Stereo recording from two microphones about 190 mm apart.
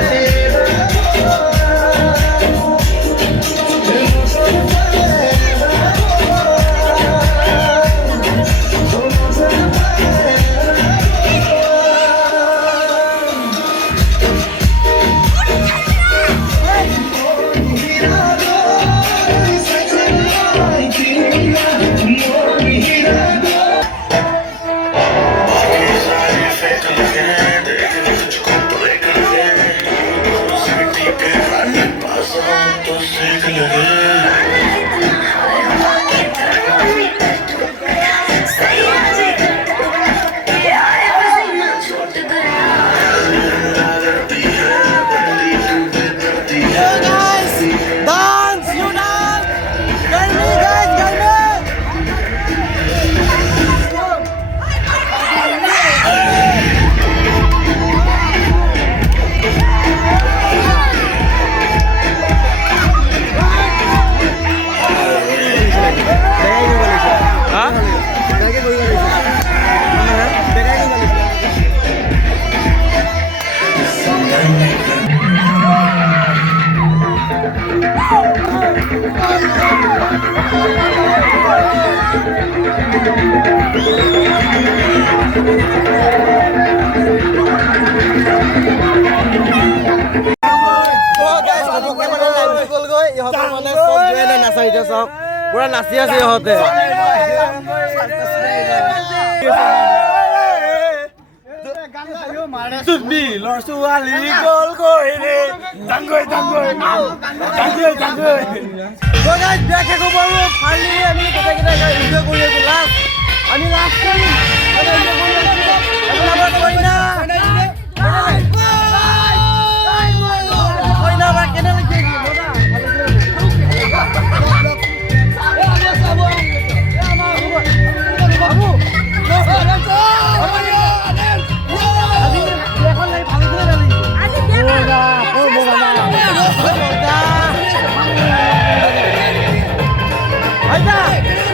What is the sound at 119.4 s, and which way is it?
Music, 45° right (ahead or behind).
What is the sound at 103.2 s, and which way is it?
Speech, 5° right (ahead or behind).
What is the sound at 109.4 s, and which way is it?
Speech, centre (ahead or behind).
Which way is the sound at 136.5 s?
50° right (ahead or behind).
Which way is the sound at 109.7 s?
10° right (ahead or behind).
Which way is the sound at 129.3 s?
30° right (ahead or behind).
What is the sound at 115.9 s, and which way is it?
Music, 10° right (ahead or behind).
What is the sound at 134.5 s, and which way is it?
Music, 15° right (ahead or behind).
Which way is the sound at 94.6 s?
25° right (ahead or behind).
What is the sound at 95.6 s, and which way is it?
Speech, 5° right (ahead or behind).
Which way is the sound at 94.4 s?
50° right (ahead or behind).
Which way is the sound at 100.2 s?
5° left (ahead or behind).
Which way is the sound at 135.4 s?
30° right (ahead or behind).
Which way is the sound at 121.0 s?
5° right (ahead or behind).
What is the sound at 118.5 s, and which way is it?
Music, 60° right (ahead or behind).